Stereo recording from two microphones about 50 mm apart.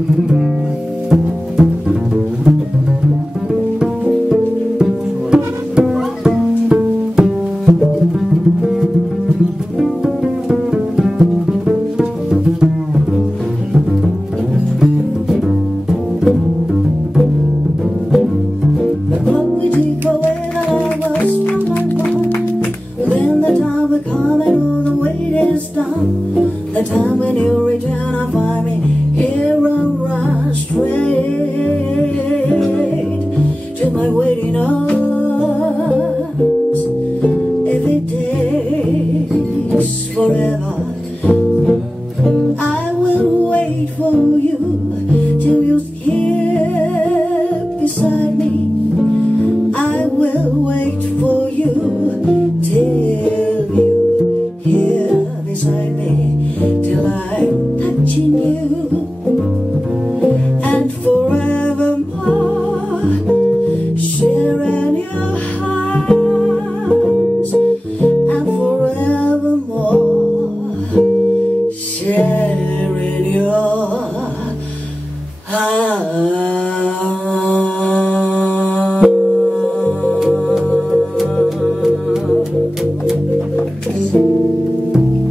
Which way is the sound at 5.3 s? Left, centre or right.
Centre.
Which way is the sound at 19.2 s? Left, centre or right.
Left.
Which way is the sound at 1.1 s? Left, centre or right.
Centre.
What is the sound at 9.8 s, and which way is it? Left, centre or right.
Music, centre.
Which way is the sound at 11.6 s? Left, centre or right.
Centre.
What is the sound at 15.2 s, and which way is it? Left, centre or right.
Music, centre.